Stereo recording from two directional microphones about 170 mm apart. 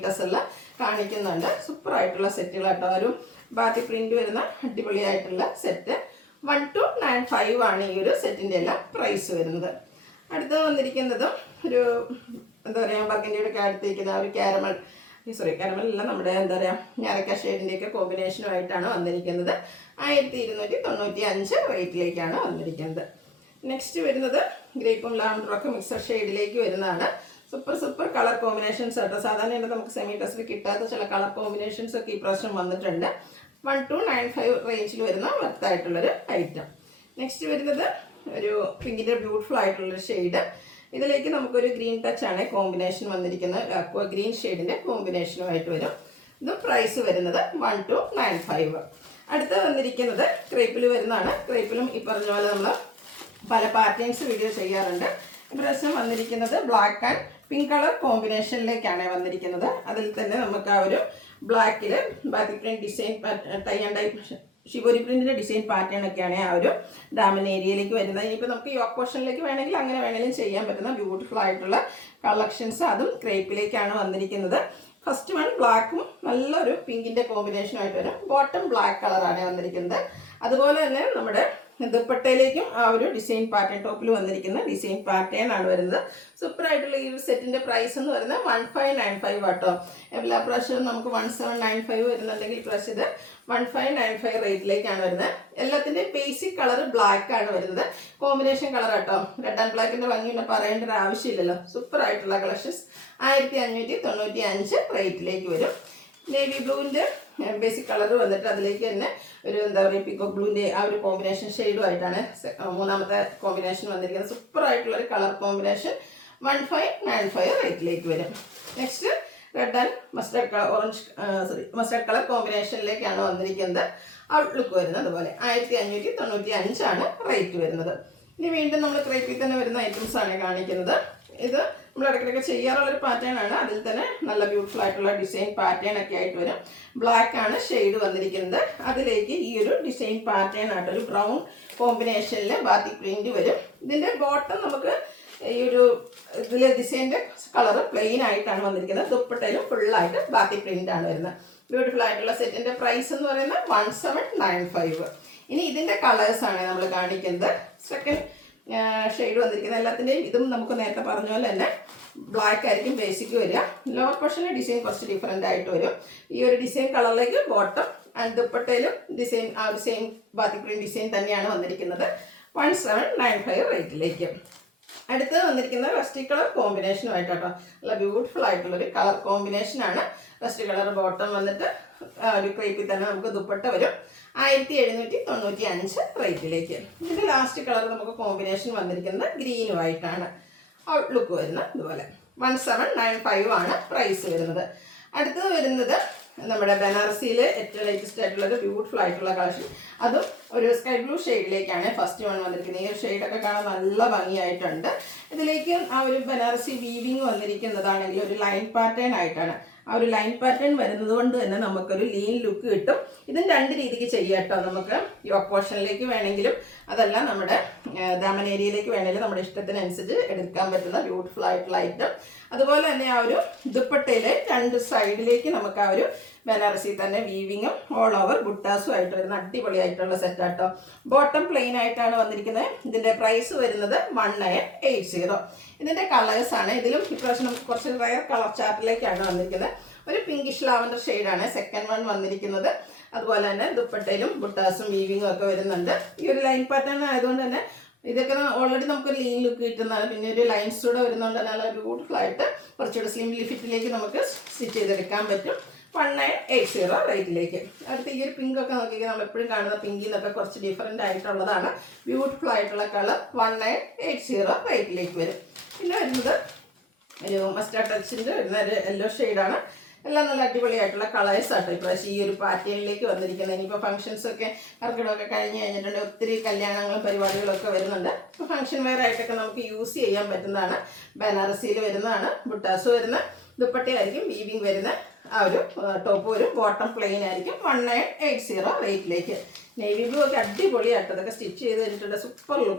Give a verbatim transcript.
എല്ലാം കാണിക്കുന്നുണ്ട്. സൂപ്പറായിട്ടുള്ള സെറ്റുകളാട്ടോ. ഒരു ബാത്തി പ്രിന്റ് വരുന്ന അടിപൊളിയായിട്ടുള്ള set. One two nine five ആണ് ഈ ഒരു സെറ്റിൻ്റെ എല്ലാം പ്രൈസ് വരുന്നത്. അടുത്ത് വന്നിരിക്കുന്നതും ഒരു എന്താ പറയുക ബർഗൻഡിയുടെ ഒക്കെ അടുത്തിരിക്കുന്ന ഒരു കാരമൽ സോറി കാരമല്ല നമ്മുടെ എന്താ പറയുക ഞാറക്ക ഷെയ്ഡിൻ്റെയൊക്കെ കോമ്പിനേഷനുമായിട്ടാണ് വന്നിരിക്കുന്നത്. ആയിരത്തി ഇരുന്നൂറ്റി തൊണ്ണൂറ്റി അഞ്ച് റേറ്റിലേക്കാണ് വന്നിരിക്കുന്നത്. നെക്സ്റ്റ് വരുന്നത് ഗ്രേപ്പും ലാവൻഡറും മിക്സഡ് ഷെയ്ഡിലേക്ക് വരുന്നതാണ്. സൂപ്പർ സൂപ്പർ കളർ കോമ്പിനേഷൻസ് ആട്ടോ. സാധാരണ നമുക്ക് സെമി ടെസ്റ്റിൽ കിട്ടാത്ത ചില കളർ കോമ്പിനേഷൻസ് ഒക്കെ ഈ പ്രാവശ്യം വന്നിട്ടുണ്ട്. വൺ ടു നയൻ ഫൈവ് റേഞ്ചിൽ വരുന്ന വർത്തായിട്ടുള്ളൊരു ഐറ്റം. നെക്സ്റ്റ് വരുന്നത് ഒരു പിങ്കിൻ്റെ ബ്യൂട്ടിഫുൾ ആയിട്ടുള്ളൊരു ഷെയ്ഡ്. ഇതിലേക്ക് നമുക്കൊരു ഗ്രീൻ ടച്ച് ആണ് കോമ്പിനേഷൻ വന്നിരിക്കുന്നത്. അക്വ ഗ്രീൻ ഷെയ്ഡിൻ്റെ കോമ്പിനേഷനുമായിട്ട് വരും. ഇത് പ്രൈസ് വരുന്നത് വൺ ടു നയൻ ഫൈവ്. അടുത്ത് വന്നിരിക്കുന്നത് ക്രേപ്പിൽ വരുന്നതാണ്. ക്രേപ്പിലും ഈ പറഞ്ഞ പോലെ നമ്മൾ പല പാറ്റേൺസ് വീഡിയോ ചെയ്യാറുണ്ട്. ഇപ്രാവശ്യം വന്നിരിക്കുന്നത് ബ്ലാക്ക് ആൻഡ് പിങ്ക് കളർ കോമ്പിനേഷനിലേക്കാണ് വന്നിരിക്കുന്നത്. അതിൽ തന്നെ നമുക്ക് ആ ഒരു ബ്ലാക്കിൽ batik print design tie and tie shibori പ്രിന്റിൻ്റെ design pattern ഒക്കെയാണ് ആ ഒരു ഡാമൻ ഏരിയയിലേക്ക് വരുന്നത്. ഇനിയിപ്പോൾ നമുക്ക് യോക്ക് പോർഷനിലേക്ക് വേണമെങ്കിൽ അങ്ങനെ വേണമെങ്കിലും ചെയ്യാൻ പറ്റുന്ന ബ്യൂട്ടിഫുൾ ആയിട്ടുള്ള കളക്ഷൻസ് അതും ക്രേപ്പിലേക്കാണ് വന്നിരിക്കുന്നത്. ഫസ്റ്റ് വൺ ബ്ലാക്കും നല്ലൊരു പിങ്കിൻ്റെ കോമ്പിനേഷനായിട്ട് വരും. ബോട്ടം ബ്ലാക്ക് കളറാണ് വന്നിരിക്കുന്നത്. അതുപോലെ തന്നെ നമ്മുടെ ദുപ്പട്ടയിലേക്കും ആ ഒരു ഡിസൈൻ പാറ്റേൺ ടോപ്പിൽ വന്നിരിക്കുന്ന ഡിസൈൻ പാറ്റേൺ ആണ് വരുന്നത്. സൂപ്പറായിട്ടുള്ള ഈ ഒരു സെറ്റിൻ്റെ പ്രൈസ് എന്ന് പറയുന്നത് വൺ ഫൈവ് നയൻ ഫൈവ് ആട്ടോ. എല്ലാ പ്രാവശ്യവും നമുക്ക് വൺ സെവൻ നയൻ ഫൈവ് വരുന്നുണ്ടെങ്കിൽ ഇപ്രാവശ്യം ഇത് വൺ ഫൈവ് നയൻ ഫൈവ് റേറ്റിലേക്കാണ് വരുന്നത്. എല്ലാത്തിൻ്റെയും ബേസിക് കളർ ബ്ലാക്ക് ആണ് വരുന്നത്. കോമ്പിനേഷൻ കളർ ആട്ടോ. റെഡ് ആൻഡ് ബ്ലാക്കിൻ്റെ ഭംഗി പിന്നെ പറയേണ്ട ഒരു ആവശ്യമില്ലല്ലോ. സൂപ്പറായിട്ടുള്ള കളക്ഷൻസ് ആയിരത്തി അഞ്ഞൂറ്റി തൊണ്ണൂറ്റി അഞ്ച് റേറ്റിലേക്ക് വരും. നേവി ബ്ലൂവിൻ്റെ ബേസിക് കളർ വന്നിട്ട് അതിലേക്ക് തന്നെ ഒരു എന്താ പറയുക പീകോക്ക് ബ്ലൂവിൻ്റെ ആ ഒരു കോമ്പിനേഷൻ ഷെയ്ഡുമായിട്ടാണ് മൂന്നാമത്തെ കോമ്പിനേഷൻ വന്നിരിക്കുന്നത്. സൂപ്പറായിട്ടുള്ളൊരു colour combination one five nine five റേറ്റിലേക്ക് വരും. Next red and mustard colour orange sorry mustard colour കോമ്പിനേഷനിലേക്കാണ് വന്നിരിക്കുന്നത്. ഔട്ട്ലുക്ക് വരുന്നത് അതുപോലെ ആയിരത്തി അഞ്ഞൂറ്റി തൊണ്ണൂറ്റി അഞ്ചാണ് റേറ്റ് വരുന്നത്. ഇനി വീണ്ടും നമ്മൾ ക്രേപ്പിൽ തന്നെ വരുന്ന ഐറ്റംസ് ആണ് കാണിക്കുന്നത്. ഇത് നമ്മൾ ഇടയ്ക്കിടയ്ക്ക് ചെയ്യാറുള്ളൊരു പാറ്റേൺ ആണ്. അതിൽ തന്നെ നല്ല ബ്യൂട്ടിഫുൾ ആയിട്ടുള്ള ഡിസൈൻ പാറ്റേൺ ഒക്കെ ആയിട്ട് വരും. ബ്ലാക്ക് ആണ് ഷെയ്ഡ് വന്നിരിക്കുന്നത്. അതിലേക്ക് ഈ ഒരു ഡിസൈൻ പാറ്റേൺ ആയിട്ട് ഒരു ബ്രൗൺ കോമ്പിനേഷനിൽ ബാത്തി പ്രിന്റ് വരും. ഇതിൻ്റെ ബോട്ടം നമുക്ക് ഈ ഒരു ഇതിലെ ഡിസൈൻ്റെ കളർ പ്ലെയിൻ ആയിട്ടാണ് വന്നിരിക്കുന്നത്. ദുപ്പട്ടയിലും ഫുള്ളായിട്ട് ബാത്തി പ്രിന്റ് ആണ് വരുന്നത്. ബ്യൂട്ടിഫുൾ ആയിട്ടുള്ള സെറ്റിൻ്റെ പ്രൈസ് എന്ന് പറയുന്നത് വൺ സെവൻ നയൻ ഫൈവ്. ഇനി ഇതിൻ്റെ കളേഴ്സാണ് നമ്മൾ കാണിക്കുന്നത്. സെക്കൻഡ് ഷെയ്ഡ് വന്നിരിക്കുന്നത് എല്ലാത്തിൻ്റെയും ഇതും നമുക്ക് നേരത്തെ പറഞ്ഞ പോലെ തന്നെ ബ്ലാക്ക് ആയിരിക്കും ബേസിക് വരിക. ലോവർ പോർഷനിലെ ഡിസൈൻ കുറച്ച് ഡിഫറെൻ്റ് ആയിട്ട് വരും. ഈ ഒരു ഡിസൈൻ കളറിലേക്ക് ബോട്ടം ആൻഡ് ദുപ്പട്ടയിലും ഡിസൈൻ ആ ഒരു സെയിം ബാത്തിക് പ്രിന്റ് ഡിസൈൻ തന്നെയാണ് വന്നിരിക്കുന്നത്. One seven nine five റേറ്റിലേക്ക്. അടുത്ത് വന്നിരിക്കുന്ന റസ്റ്റി കളർ കോമ്പിനേഷനുമായിട്ടോ. നല്ല ബ്യൂട്ടിഫുൾ ആയിട്ടുള്ളൊരു കളർ കോമ്പിനേഷനാണ്. റസ്റ്റി കളർ ബോട്ടം വന്നിട്ട് ഒരു ക്രേപ്പിൽ തന്നെ നമുക്ക് ദുപ്പട്ട വരും. ആയിരത്തി എഴുന്നൂറ്റി തൊണ്ണൂറ്റി അഞ്ച് റേറ്റിലേക്ക്. ഇതിൻ്റെ ലാസ്റ്റ് കളർ നമുക്ക് കോമ്പിനേഷൻ വന്നിരിക്കുന്നത് ഗ്രീനുമായിട്ടാണ്. ഔട്ട്ലുക്ക് വരുന്നത് ഇതുപോലെ വൺ സെവൻ നയൻ ഫൈവ് ആണ് പ്രൈസ് വരുന്നത്. അടുത്തത് വരുന്നത് നമ്മുടെ ബനാറസിയിലെ ഏറ്റവും ലേറ്റസ്റ്റ് ആയിട്ടുള്ളൊരു ബ്യൂട്ടിഫുൾ ആയിട്ടുള്ള കളക്ഷൻ. അതും ഒരു സ്കൈ ബ്ലൂ ഷെയ്ഡിലേക്കാണ് ഫസ്റ്റ് വൺ വന്നിരിക്കുന്നത്. ഈ ഒരു ഷെയ്ഡൊക്കെ കാണാൻ നല്ല ഭംഗിയായിട്ടുണ്ട്. ഇതിലേക്ക് ആ ഒരു ബനാറസി വീവിങ് വന്നിരിക്കുന്നതാണെങ്കിൽ ഒരു ലൈൻ പാറ്റേൺ ആയിട്ടാണ്. ആ ഒരു ലൈൻ പാറ്റേൺ വരുന്നത് കൊണ്ട് തന്നെ നമുക്കൊരു ലീൻ ലുക്ക് കിട്ടും. ഇതും രണ്ട് രീതിക്ക് ചെയ്യാം കേട്ടോ. നമുക്ക് യോക്ക് പോർഷനിലേക്ക് വേണമെങ്കിലും അതല്ല നമ്മുടെ ദാമൻ ഏരിയയിലേക്ക് വേണമെങ്കിലും നമ്മുടെ ഇഷ്ടത്തിനനുസരിച്ച് എടുക്കാൻ പറ്റുന്ന ബ്യൂട്ടിഫുൾ ആയിട്ടുള്ള ഐറ്റം. അതുപോലെ തന്നെ ആ ഒരു ദുപ്പട്ടയിലെ രണ്ട് സൈഡിലേക്ക് നമുക്ക് ആ ഒരു ബനാറസി തന്നെ വീവിങ്ങും ഓൾ ഓവർ ബുട്ടാസും ആയിട്ട് വരുന്ന അടിപൊളിയായിട്ടുള്ള സെറ്റാട്ടോ. ബോട്ടം പ്ലെയിൻ ആയിട്ടാണ് വന്നിരിക്കുന്നത്. ഇതിൻ്റെ പ്രൈസ് വരുന്നത് വൺ നയൻ എയ്റ്റ് സീറോ. ഇതിൻ്റെ കളേഴ്സാണ്. ഇതിലും ഇപ്രാവശ്യം നമുക്ക് കുറച്ച് റയർ കളർ ചാർട്ടിലേക്കാണ് വന്നിരിക്കുന്നത്. ഒരു പിങ്കിഷ് ലാവൻഡർ ഷെയ്ഡാണ് സെക്കൻഡ് വൺ വന്നിരിക്കുന്നത്. അതുപോലെ തന്നെ ദുപ്പട്ടയിലും ബുട്ടാസും വീവിങ്ങും ഒക്കെ വരുന്നുണ്ട്. ഈ ഒരു ലൈൻ പാറ്റേൺ ആയതുകൊണ്ട് തന്നെ ഇതൊക്കെ ഓൾറെഡി നമുക്കൊരു ലീൻ ലുക്ക് കിട്ടുന്നതാണ്. പിന്നെ ഒരു ലൈൻസ് കൂടെ വരുന്നതുകൊണ്ട് തന്നെ നല്ല ബ്യൂട്ടിഫുൾ ആയിട്ട് കുറച്ചുകൂടെ സ്ലിംലി ഫിറ്റിലേക്ക് നമുക്ക് സ്റ്റിച്ച് ചെയ്തെടുക്കാൻ പറ്റും. One nine eight zero റേറ്റിലേക്ക്. അടുത്ത ഈ ഒരു പിങ്കൊക്കെ നോക്കിയാൽ നമ്മൾ എപ്പോഴും കാണുന്ന പിങ്കിൽ നിന്നൊക്കെ കുറച്ച് ഡിഫറെൻ്റ് ആയിട്ടുള്ളതാണ്. ബ്യൂട്ടിഫുൾ ആയിട്ടുള്ള colour one nine eight zero റേറ്റിലേക്ക് വരും. പിന്നെ വരുന്നത് ഒരു മസ്റ്റാർഡ് ടച്ചിൻ്റെ വരുന്ന ഒരു യെല്ലോ ഷെയ്ഡാണ്. എല്ലാം നല്ല അടിപൊളിയായിട്ടുള്ള കളേഴ്സ് ആട്ടോ ഇപ്രാവശ്യം ഈ ഒരു പാറ്റേണിലേക്ക് വന്നിരിക്കുന്നത്. ഇനിയിപ്പോൾ ഫംഗ്ഷൻസൊക്കെ കർക്കിടമൊക്കെ കഴിഞ്ഞ് കഴിഞ്ഞിട്ടുണ്ട്. ഒത്തിരി കല്യാണങ്ങളും പരിപാടികളൊക്കെ വരുന്നുണ്ട്. അപ്പോൾ ഫംഗ്ഷൻ വെയർ ആയിട്ടൊക്കെ നമുക്ക് യൂസ് ചെയ്യാൻ പറ്റുന്നതാണ്. ബനാറസിയിൽ വരുന്നതാണ്. ബുട്ടാസ് വരുന്ന ദുപ്പട്ടയായിരിക്കും വീവിങ് വരുന്ന ആ ഒരു ടോപ്പ് വരും. ബോട്ടം പ്ലെയിൻ ആയിരിക്കും. One nine eight zero റേറ്റിലേക്ക്. Navy blue ഒക്കെ അടിപൊളിയായിട്ട് അതൊക്കെ സ്റ്റിച്ച് ചെയ്ത് കഴിഞ്ഞിട്ടുണ്ട്. Super look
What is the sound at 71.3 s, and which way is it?
Speech, 15° left (ahead or behind).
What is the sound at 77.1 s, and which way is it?
Speech, 15° left (ahead or behind).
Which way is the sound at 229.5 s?
15° left (ahead or behind).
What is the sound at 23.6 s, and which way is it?
Speech, 15° left (ahead or behind).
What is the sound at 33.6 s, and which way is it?
Speech, 15° left (ahead or behind).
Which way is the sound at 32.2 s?
15° left (ahead or behind).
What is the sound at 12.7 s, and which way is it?
A woman's voice, 15° left (ahead or behind).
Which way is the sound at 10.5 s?
15° left (ahead or behind).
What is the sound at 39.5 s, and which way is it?
Speech, 15° left (ahead or behind).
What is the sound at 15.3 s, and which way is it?
A woman's voice, 15° left (ahead or behind).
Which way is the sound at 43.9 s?
15° left (ahead or behind).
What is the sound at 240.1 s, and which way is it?
A woman's voice, 15° left (ahead or behind).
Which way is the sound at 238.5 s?
15° left (ahead or behind).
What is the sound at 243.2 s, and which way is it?
A woman's voice, 15° left (ahead or behind).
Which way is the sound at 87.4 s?
15° left (ahead or behind).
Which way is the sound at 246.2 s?
15° left (ahead or behind).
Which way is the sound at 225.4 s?
15° left (ahead or behind).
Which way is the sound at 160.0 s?
10° left (ahead or behind).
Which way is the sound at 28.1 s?
15° left (ahead or behind).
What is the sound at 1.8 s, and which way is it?
A woman's voice, 15° left (ahead or behind).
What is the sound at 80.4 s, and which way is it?
Speech, 15° left (ahead or behind).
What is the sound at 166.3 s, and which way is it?
A woman's voice, 15° left (ahead or behind).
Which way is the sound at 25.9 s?
15° left (ahead or behind).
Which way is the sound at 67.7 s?
10° left (ahead or behind).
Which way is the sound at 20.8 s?
15° left (ahead or behind).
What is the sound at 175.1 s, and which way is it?
A woman's voice, 15° left (ahead or behind).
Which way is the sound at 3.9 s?
15° left (ahead or behind).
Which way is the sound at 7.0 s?
15° left (ahead or behind).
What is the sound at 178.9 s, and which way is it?
A woman's voice, 15° left (ahead or behind).